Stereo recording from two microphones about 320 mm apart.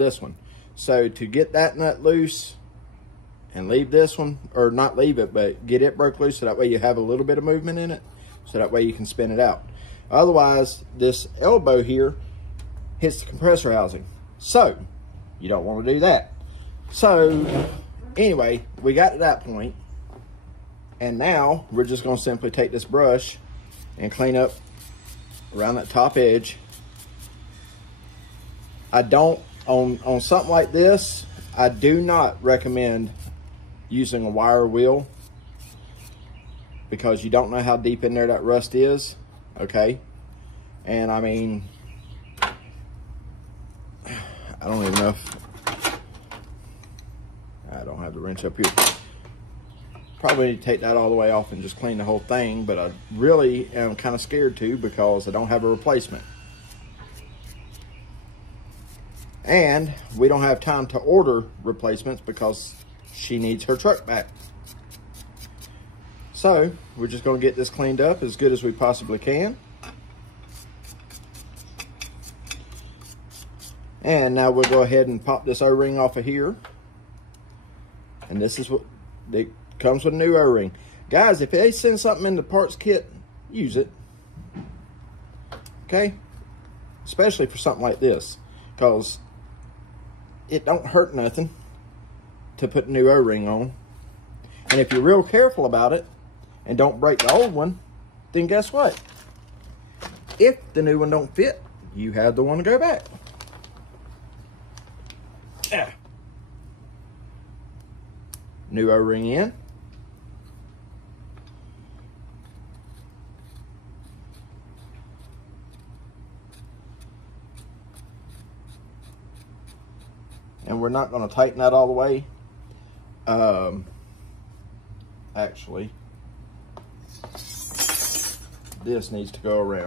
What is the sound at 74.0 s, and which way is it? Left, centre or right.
Speech, left.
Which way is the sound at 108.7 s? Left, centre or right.
Left.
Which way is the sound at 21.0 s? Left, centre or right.
Left.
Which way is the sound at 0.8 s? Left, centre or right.
Left.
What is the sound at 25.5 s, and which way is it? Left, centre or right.
Speech, left.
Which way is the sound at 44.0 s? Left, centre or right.
Left.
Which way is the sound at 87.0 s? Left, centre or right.
Left.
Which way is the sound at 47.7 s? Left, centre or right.
Left.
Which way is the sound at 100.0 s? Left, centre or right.
Centre.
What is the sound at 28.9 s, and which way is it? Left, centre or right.
Speech, left.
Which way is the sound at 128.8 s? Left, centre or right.
Centre.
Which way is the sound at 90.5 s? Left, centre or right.
Left.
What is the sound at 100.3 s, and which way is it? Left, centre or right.
A man's voice, left.